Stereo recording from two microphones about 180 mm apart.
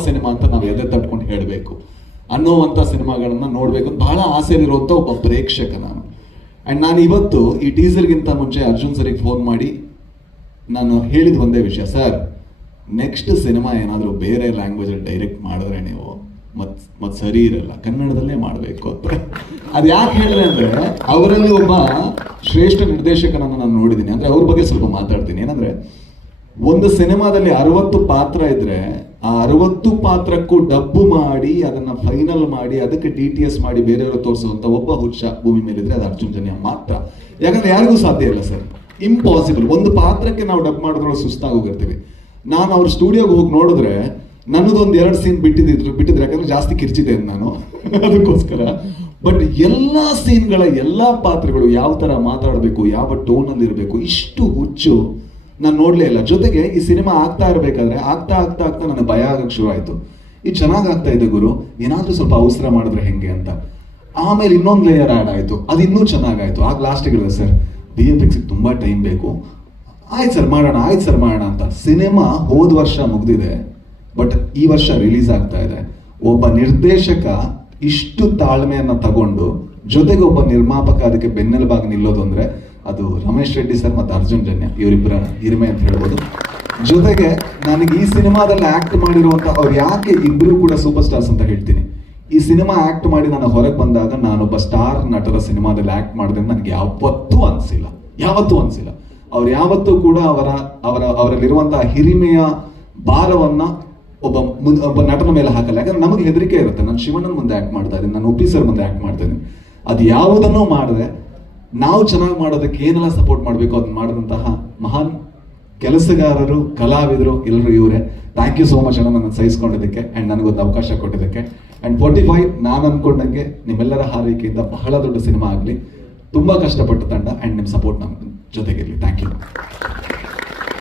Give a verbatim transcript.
Cinema ಅಂತ ನಾವು ಎದೆ ತಟ್ಕೊಂಡು ಹೇಳಬೇಕು ಅನ್ನೋವಂಥ ಸಿನಿಮಾಗಳನ್ನ ನೋಡಬೇಕು ಅಂತ ಬಹಳ ಆಸೆಲಿರುವಂಥ ಒಬ್ಬ ಪ್ರೇಕ್ಷಕ ನಾನು. ಆ್ಯಂಡ್ ನಾನು ಇವತ್ತು ಈ ಟೀಸರ್ಗಿಂತ ಮುಂಚೆ ಅರ್ಜುನ್ ಸರಿಗೆ ಫೋನ್ ಮಾಡಿ ನಾನು ಹೇಳಿದ ಒಂದೇ ವಿಷಯ, ಸರ್ ನೆಕ್ಸ್ಟ್ ಸಿನಿಮಾ ಏನಾದರೂ ಬೇರೆ ಲ್ಯಾಂಗ್ವೇಜಲ್ಲಿ ಡೈರೆಕ್ಟ್ ಮಾಡಿದ್ರೆ ನೀವು ಮತ್ ಮತ್ತೆ ಸರಿ ಇರಲ್ಲ, ಕನ್ನಡದಲ್ಲೇ ಮಾಡಬೇಕು ಅಂತ. ಅದು ಯಾಕೆ ಹೇಳಿದೆ ಅಂದರೆ ಅವರಲ್ಲಿ ಒಬ್ಬ ಶ್ರೇಷ್ಠ ನಿರ್ದೇಶಕನನ್ನು ನಾನು ನೋಡಿದ್ದೀನಿ. ಅಂದರೆ ಅವ್ರ ಬಗ್ಗೆ ಸ್ವಲ್ಪ ಮಾತಾಡ್ತೀನಿ. ಏನಂದರೆ ಒಂದು ಸಿನಿಮಾದಲ್ಲಿ ಅರವತ್ತು ಪಾತ್ರ ಇದ್ರೆ ಆ ಅರವತ್ತು ಪಾತ್ರಕ್ಕೂ ಡಬ್ಬು ಮಾಡಿ ಅದನ್ನ ಫೈನಲ್ ಮಾಡಿ ಅದಕ್ಕೆ ಡಿ ಟಿ ಎಸ್ ಮಾಡಿ ಬೇರೆಯವರು ತೋರಿಸುವಂತ ಒಬ್ಬ ಹುಚ್ಚ ಭೂಮಿ ಮೇಲಿದ್ರೆ ಅದು ಅರ್ಜುನ್ ಜನ್ಯ ಮಾತ್ರ. ಯಾಕಂದ್ರೆ ಯಾರಿಗೂ ಸಾಧ್ಯ ಇಲ್ಲ ಸರ್, ಇಂಪಾಸಿಬಲ್. ಒಂದು ಪಾತ್ರಕ್ಕೆ ನಾವು ಡಬ್ ಮಾಡಿದ್ರೊಳಗೆ ಸುಸ್ತಾಗಿ ಹೋಗಿರ್ತೀವಿ. ನಾನು ಅವ್ರ ಸ್ಟುಡಿಯೋಗೆ ಹೋಗಿ ನೋಡಿದ್ರೆ ನನ್ನದೊಂದು ಎರಡು ಸೀನ್ ಬಿಟ್ಟಿದ್ರು ಬಿಟ್ಟಿದ್ರೆ ಯಾಕಂದ್ರೆ ಜಾಸ್ತಿ ಕಿರ್ಚಿದೆ ನಾನು ಅದಕ್ಕೋಸ್ಕರ. ಬಟ್ ಎಲ್ಲ ಸೀನ್ಗಳ ಎಲ್ಲ ಪಾತ್ರಗಳು ಯಾವ ತರ ಮಾತಾಡಬೇಕು, ಯಾವ ಟೋನಲ್ಲಿ ಇರಬೇಕು, ಇಷ್ಟು ಹುಚ್ಚು ನಾನು ನೋಡ್ಲೇ ಇಲ್ಲ. ಜೊತೆಗೆ ಈ ಸಿನಿಮಾ ಆಗ್ತಾ ಇರಬೇಕಾದ್ರೆ ಆಗ್ತಾ ಆಗ್ತಾ ಆಗ್ತಾ ನನಗೆ ಭಯ ಆಗಕ್ಕೆ ಶುರು ಆಯ್ತು. ಇದು ಚೆನ್ನಾಗಿ ಆಗ್ತಾ ಇದೆ ಗುರು, ಏನಾದ್ರೂ ಸ್ವಲ್ಪ ಅವಸರ ಮಾಡಿದ್ರೆ ಹೆಂಗೆ ಅಂತ. ಆಮೇಲೆ ಇನ್ನೊಂದು ಲೇಯರ್ ಆ್ಯಡ್ ಆಯ್ತು, ಅದು ಇನ್ನೂ ಚೆನ್ನಾಗಾಯ್ತು. ಆಗ ಲಾಸ್ಟಿಗೆ ಹೇಳಿದೆ, ಸರ್ ಬಿ ಎಫ್ ಎಕ್ಸ್ಗೆ ತುಂಬಾ ಟೈಮ್ ಬೇಕು, ಆಯ್ತು ಸರ್ ಮಾಡೋಣ ಆಯ್ತು ಸರ್ ಮಾಡೋಣ ಅಂತ. ಸಿನಿಮಾ ಹೋದ ವರ್ಷ ಮುಗ್ದಿದೆ, ಬಟ್ ಈ ವರ್ಷ ರಿಲೀಸ್ ಆಗ್ತಾ ಇದೆ. ಒಬ್ಬ ನಿರ್ದೇಶಕ ಇಷ್ಟು ತಾಳ್ಮೆಯನ್ನ ತಗೊಂಡು ಜೊತೆಗೆ ಒಬ್ಬ ನಿರ್ಮಾಪಕ ಅದಕ್ಕೆ ಬೆನ್ನೆಲುಬಾಗಿ ನಿಲ್ಲೋದು ಅಂದ್ರೆ ಅದು ರಮೇಶ್ ರೆಡ್ಡಿ ಸರ್ ಮತ್ತು ಅರ್ಜುನ್ ಜನ್ಯ ಇವರಿಬ್ಬರ ಹಿರಿಮೆ ಅಂತ ಹೇಳ್ಬೋದು. ಜೊತೆಗೆ ನನಗೆ ಈ ಸಿನಿಮಾದಲ್ಲಿ ಆಕ್ಟ್ ಮಾಡಿರುವಂತ ಅವ್ರು ಯಾಕೆ ಇಬ್ರು ಕೂಡ ಸೂಪರ್ ಸ್ಟಾರ್ಸ್ ಅಂತ ಹೇಳ್ತೀನಿ. ಈ ಸಿನಿಮಾ ಆಕ್ಟ್ ಮಾಡಿ ನಾನು ಹೊರಗೆ ಬಂದಾಗ ನಾನೊಬ್ಬ ಸ್ಟಾರ್ ನಟರ ಸಿನಿಮಾದಲ್ಲಿ ಆಕ್ಟ್ ಮಾಡಿದ್ರೆ ನನಗೆ ಯಾವತ್ತೂ ಅನ್ಸಿಲ್ಲ, ಯಾವತ್ತೂ ಅನ್ಸಿಲ್ಲ. ಅವ್ರು ಯಾವತ್ತೂ ಕೂಡ ಅವರ ಅವರ ಅವರಲ್ಲಿರುವಂತಹ ಹಿರಿಮೆಯ ಭಾರವನ್ನ ಒಬ್ಬ ಒಬ್ಬ ನಟನ ಮೇಲೆ ಹಾಕಲ್ಲ. ಯಾಕಂದ್ರೆ ನಮಗೆ ಹೆದರಿಕೆ ಇರುತ್ತೆ, ನಾನು ಶಿವಣ್ಣನ ಮುಂದೆ ಆಕ್ಟ್ ಮಾಡ್ತಾ ಇದ್ದೀನಿ, ನಾನು ಉಪ್ಪಿ ಸರ್ ಮುಂದೆ ಆಕ್ಟ್ ಮಾಡ್ತಾ ಇದ್ದೀನಿ. ಅದು ಯಾವುದನ್ನೂ ಮಾಡಿದೆ ನಾವು ಚೆನ್ನಾಗಿ ಮಾಡೋದಕ್ಕೆ ಏನೆಲ್ಲ ಸಪೋರ್ಟ್ ಮಾಡಬೇಕು ಅದನ್ನ ಮಾಡಿದಂತಹ ಮಹಾನ್ ಕೆಲಸಗಾರರು, ಕಲಾವಿದರು ಎಲ್ಲರೂ ಇವರೇ. ಥ್ಯಾಂಕ್ ಯು ಸೋ ಮಚ್ ಅಣ್ಣ ನನ್ನ ಸಹಿಸ್ಕೊಂಡಿದ್ದಕ್ಕೆ ಆ್ಯಂಡ್ ನನಗೊಂದು ಅವಕಾಶ ಕೊಟ್ಟಿದ್ದಕ್ಕೆ. ಆ್ಯಂಡ್ ಫೋರ್ಟಿ ಫೈವ್ ನಾನು ಅನ್ಕೊಂಡಂಗೆ ನಿಮ್ಮೆಲ್ಲರ ಹಾರೈಕೆಯಿಂದ ಬಹಳ ದೊಡ್ಡ ಸಿನಿಮಾ ಆಗಲಿ. ತುಂಬ ಕಷ್ಟಪಟ್ಟು ತಂಡ ಆ್ಯಂಡ್ ನಿಮ್ಮ ಸಪೋರ್ಟ್ ನಮ್ಮ ಜೊತೆಗಿರಲಿ. Thank you.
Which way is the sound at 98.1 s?
35° left (ahead or behind).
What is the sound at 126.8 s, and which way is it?
A man's voice, 40° left (ahead or behind).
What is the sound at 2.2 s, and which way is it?
A man's voice, 35° left (ahead or behind).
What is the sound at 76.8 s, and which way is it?
Speech, 35° left (ahead or behind).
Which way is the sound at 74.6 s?
35° left (ahead or behind).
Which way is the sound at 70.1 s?
40° left (ahead or behind).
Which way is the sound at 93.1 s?
40° left (ahead or behind).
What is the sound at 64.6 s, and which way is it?
A man's voice, 40° left (ahead or behind).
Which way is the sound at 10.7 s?
40° left (ahead or behind).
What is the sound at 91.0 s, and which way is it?
A man's voice, 35° left (ahead or behind).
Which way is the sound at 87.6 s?
90° left.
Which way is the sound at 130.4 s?
90° left.